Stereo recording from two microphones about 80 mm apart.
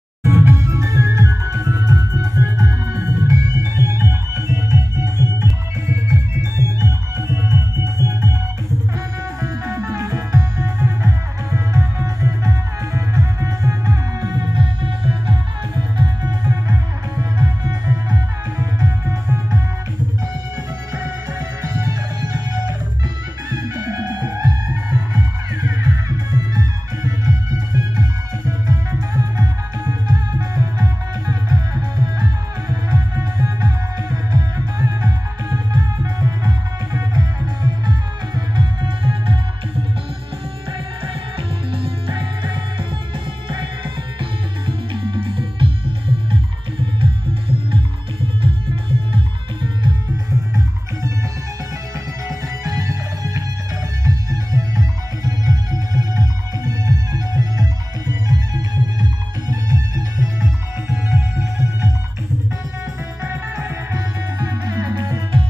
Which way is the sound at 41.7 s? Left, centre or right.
Right.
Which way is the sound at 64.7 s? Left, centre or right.
Right.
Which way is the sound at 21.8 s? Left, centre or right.
Right.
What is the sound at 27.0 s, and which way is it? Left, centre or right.
Music, right.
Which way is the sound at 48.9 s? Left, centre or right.
Right.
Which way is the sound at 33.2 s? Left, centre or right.
Right.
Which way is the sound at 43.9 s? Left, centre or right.
Right.